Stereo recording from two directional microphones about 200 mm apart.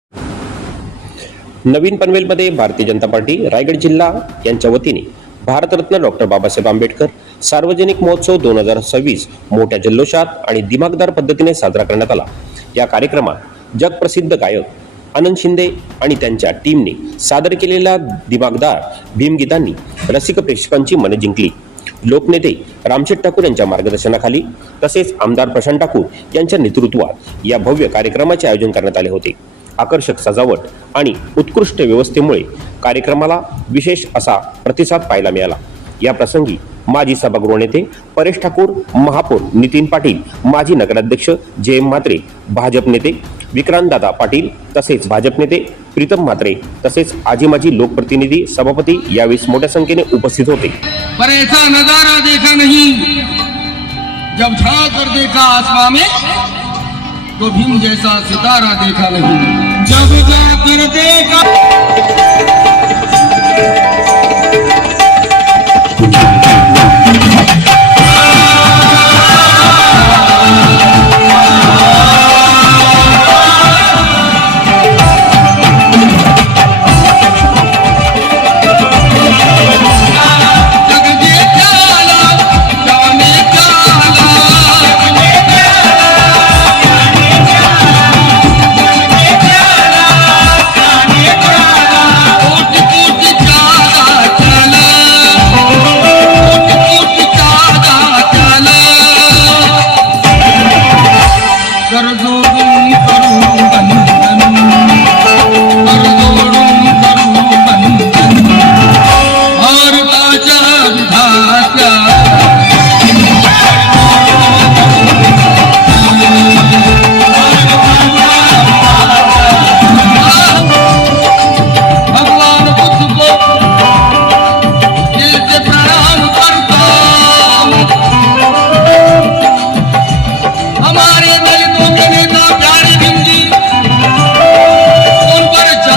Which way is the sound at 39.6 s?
10° right (ahead or behind).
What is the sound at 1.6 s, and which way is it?
Speech, 15° right (ahead or behind).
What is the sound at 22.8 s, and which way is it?
Speech, 15° right (ahead or behind).